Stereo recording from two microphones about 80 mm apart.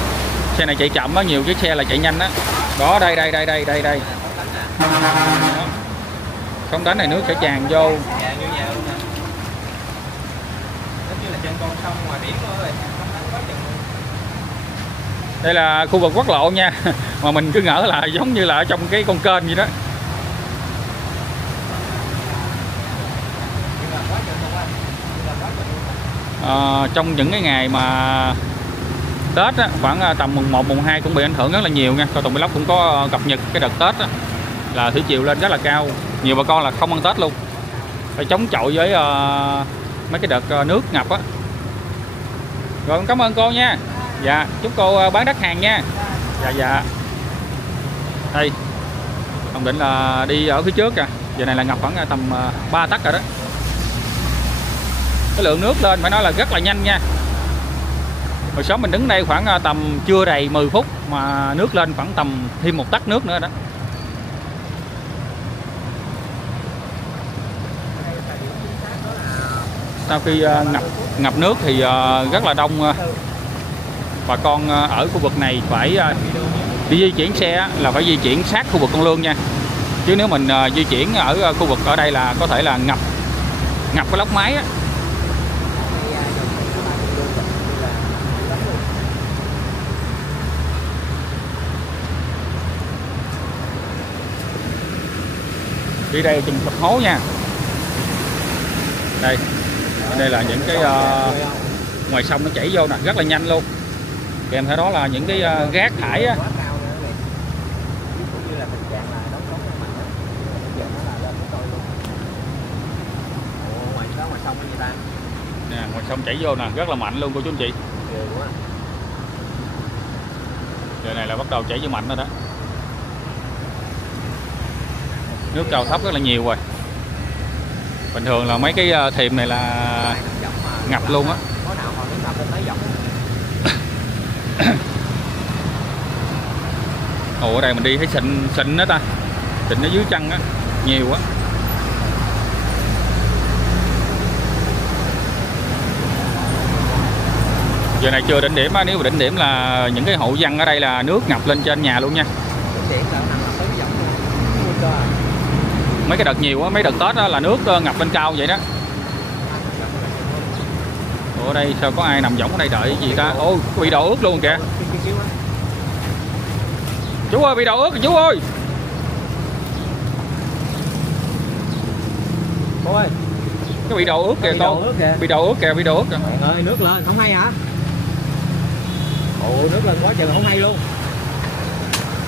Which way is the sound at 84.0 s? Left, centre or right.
Centre.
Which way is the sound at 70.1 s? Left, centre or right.
Centre.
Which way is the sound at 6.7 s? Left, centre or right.
Centre.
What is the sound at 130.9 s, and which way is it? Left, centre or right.
Speech, centre.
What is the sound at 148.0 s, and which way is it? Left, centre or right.
Speech, centre.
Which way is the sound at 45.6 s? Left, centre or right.
Centre.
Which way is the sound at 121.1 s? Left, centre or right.
Centre.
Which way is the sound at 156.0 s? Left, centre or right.
Centre.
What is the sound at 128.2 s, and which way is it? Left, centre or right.
Speech, centre.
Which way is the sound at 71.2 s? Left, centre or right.
Centre.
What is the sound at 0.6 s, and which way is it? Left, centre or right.
Speech, centre.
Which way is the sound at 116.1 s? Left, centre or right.
Centre.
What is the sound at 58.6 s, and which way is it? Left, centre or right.
Speech, centre.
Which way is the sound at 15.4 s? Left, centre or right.
Centre.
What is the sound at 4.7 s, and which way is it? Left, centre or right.
Vehicle, right.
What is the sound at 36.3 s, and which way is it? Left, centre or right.
Speech, centre.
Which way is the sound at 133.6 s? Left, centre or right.
Centre.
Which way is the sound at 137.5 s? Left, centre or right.
Centre.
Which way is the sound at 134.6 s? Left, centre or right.
Centre.